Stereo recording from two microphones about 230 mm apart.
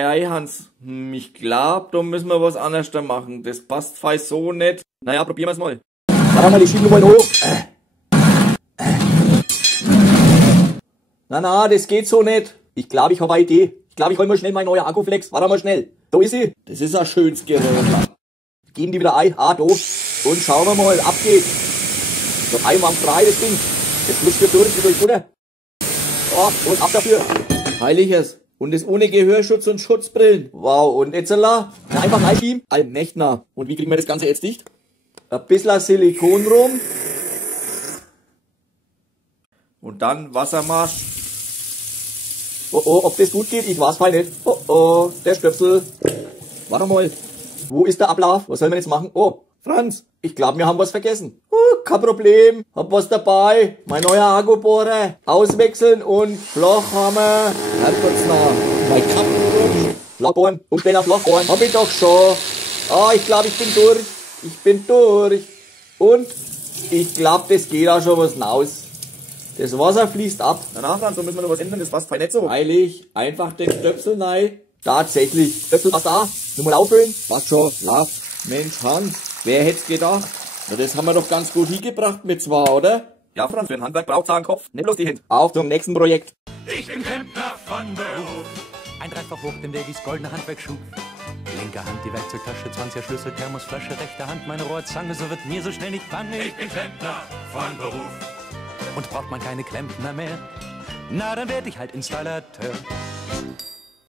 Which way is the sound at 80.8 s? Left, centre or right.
Right.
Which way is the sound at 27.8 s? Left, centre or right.
Centre.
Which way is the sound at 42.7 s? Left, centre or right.
Centre.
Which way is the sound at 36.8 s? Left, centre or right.
Right.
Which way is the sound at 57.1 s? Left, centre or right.
Centre.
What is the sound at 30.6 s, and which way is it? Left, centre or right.
Speech, centre.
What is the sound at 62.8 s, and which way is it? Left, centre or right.
Speech, centre.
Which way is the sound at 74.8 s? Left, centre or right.
Centre.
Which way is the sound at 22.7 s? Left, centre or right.
Centre.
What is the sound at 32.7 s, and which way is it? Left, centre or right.
Speech, centre.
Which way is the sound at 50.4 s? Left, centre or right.
Centre.